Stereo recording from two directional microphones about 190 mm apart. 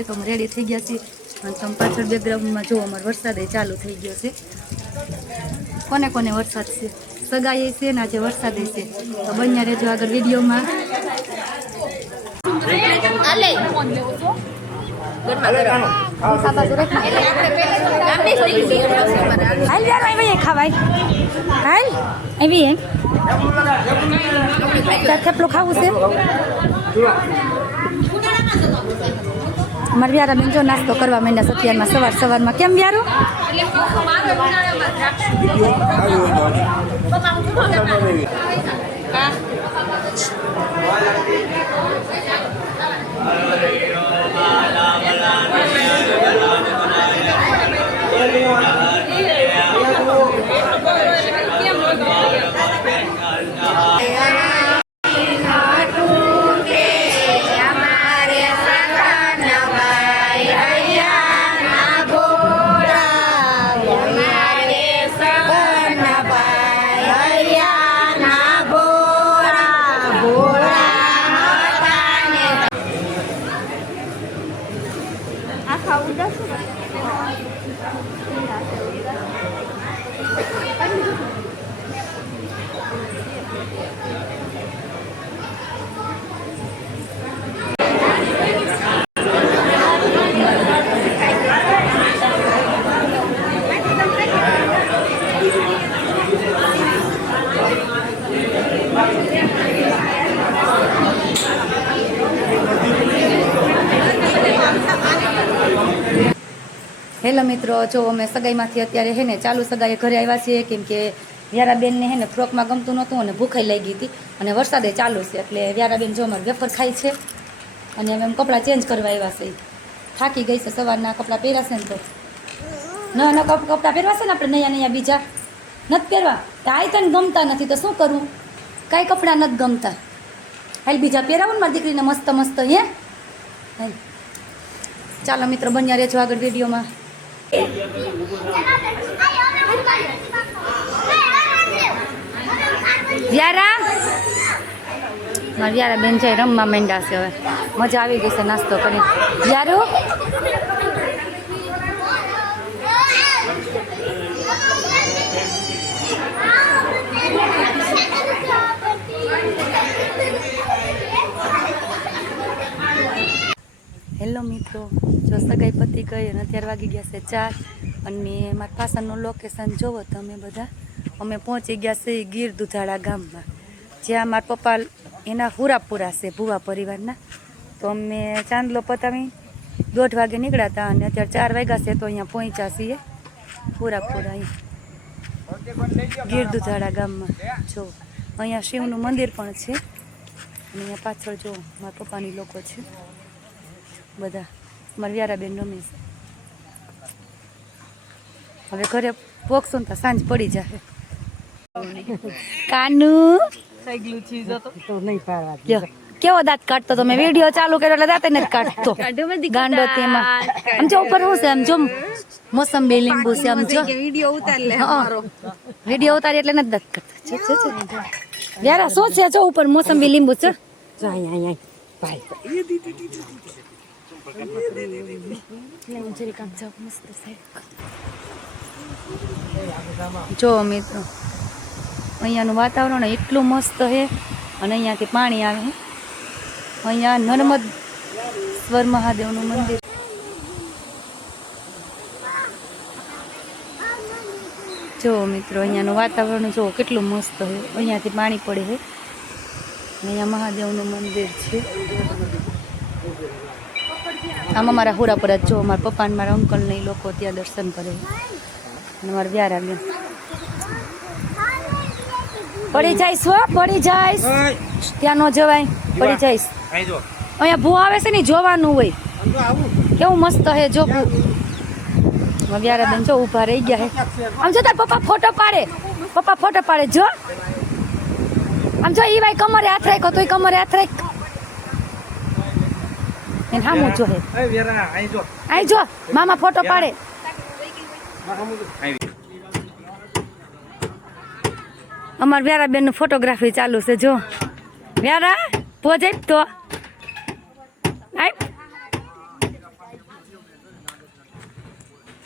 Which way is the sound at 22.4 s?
30° right (ahead or behind).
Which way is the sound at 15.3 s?
10° right (ahead or behind).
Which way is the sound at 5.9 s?
10° right (ahead or behind).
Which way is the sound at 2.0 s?
10° right (ahead or behind).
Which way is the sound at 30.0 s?
10° right (ahead or behind).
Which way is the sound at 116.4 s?
25° right (ahead or behind).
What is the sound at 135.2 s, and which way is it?
A woman's voice, 20° right (ahead or behind).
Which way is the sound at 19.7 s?
10° left (ahead or behind).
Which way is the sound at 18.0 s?
Centre (ahead or behind).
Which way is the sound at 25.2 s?
20° right (ahead or behind).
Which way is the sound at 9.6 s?
15° right (ahead or behind).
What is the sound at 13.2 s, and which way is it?
Speech, centre (ahead or behind).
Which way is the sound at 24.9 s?
30° right (ahead or behind).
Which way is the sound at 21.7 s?
20° right (ahead or behind).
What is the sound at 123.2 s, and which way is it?
A woman's voice, 25° right (ahead or behind).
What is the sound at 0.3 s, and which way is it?
A woman's voice, 15° right (ahead or behind).